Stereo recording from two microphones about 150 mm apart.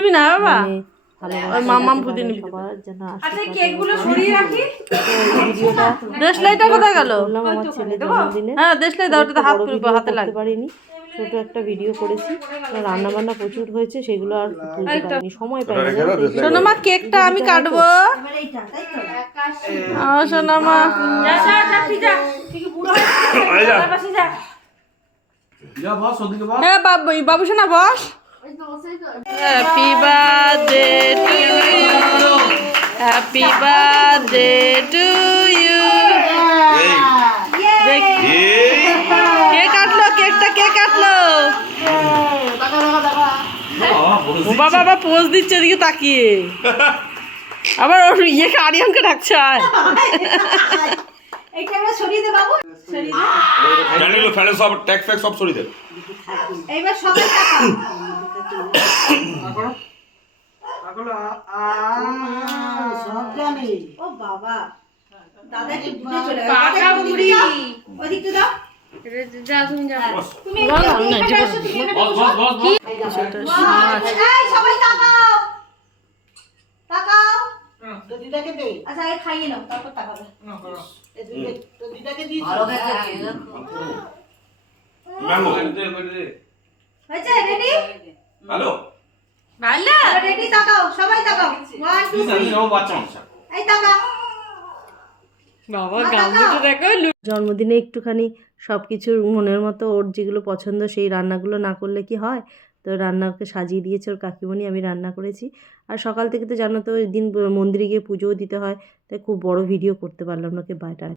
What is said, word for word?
তুমি না বাবা ওই মামাম পুদিন সবার জন্য আচ্ছা কেকগুলো সরিয়ে রাখি ভিডিওটা দেশলাইটা কোথায় গেল আমার ছেলের জন্মদিনে হ্যাঁ দেশলাই দাও ওটাতে হাত তুলবে হাতে লাগতে পারিনি ছোট একটা ভিডিও করেছি রান্না বান্না প্রচুর হয়েছে সেগুলো আর তুলতে পারিনি সময় পাইনি সোনামা কেকটা আমি কাটবো এবার এইটা তাই তো আ সোনামা যা যা যা যা ঠিক বুড়ো হয়ে যা পাশে যা যা বস ওদিকে বস হ্যাঁ বাবু বাবু সোনা বস Happy birthday to you. Happy birthday to you. देख केक काट लो केक टा केक काट लो ও বাবা বাবা পোজ দিচ্ছে এদিকে তাকিয়ে আবার ওর ইয়ে আরিয়ানকে ডাকছে এইটা আমরা সরিয়ে দে বাবু সরিয়ে দে জানিলো ফ্যানে সব ট্যাগ ফ্যাগ সব সরিয়ে দে এইবার সবাই তাকাও আগলো আগলো আ সব জানি ও বাবা দাদা কি বুঝে চলে গেল পাকা বুড়ি ওদিকে দাও যা তুমি যা তুমি এখানে আসো তুমি এখানে বস বস বস এই সবাই তাকাও তাকাও তো দিদাকে দে আচ্ছা এই খাইয়ে নাও তারপর তাকাবে না করো এই দিদা তো দিদাকে দিই ভালো খেতে দেখো ম্যাম দে দে হয়েছে রেডি হ্যালো ভালো রেডি তাকাও সবাই তাকাও one two three ও বাচ্চা বাচ্চা এই তাকাও বাবা গামুটা দেখো জন্মদিনে একটুখানি সবকিছু মনের মতো ওর যেগুলো পছন্দ সেই রান্নাগুলো না করলে কি হয় তো রান্নাকে সাজিয়ে দিয়েছে ওর কাকিমণি আমি রান্না করেছি আর সকাল থেকে তো জানো তো ওই দিন মন্দিরে গিয়ে পুজোও দিতে হয় তাই খুব বড় ভিডিও করতে পারলাম না কে বাইরে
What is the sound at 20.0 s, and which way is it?
A woman's voice, 5° left (ahead or behind).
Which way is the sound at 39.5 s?
5° left (ahead or behind).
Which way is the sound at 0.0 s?
5° right (ahead or behind).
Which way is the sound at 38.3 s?
90° left.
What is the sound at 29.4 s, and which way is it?
Music, 5° left (ahead or behind).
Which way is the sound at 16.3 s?
5° left (ahead or behind).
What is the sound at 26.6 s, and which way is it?
Speech, 10° left (ahead or behind).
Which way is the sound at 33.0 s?
5° left (ahead or behind).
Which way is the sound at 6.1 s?
5° right (ahead or behind).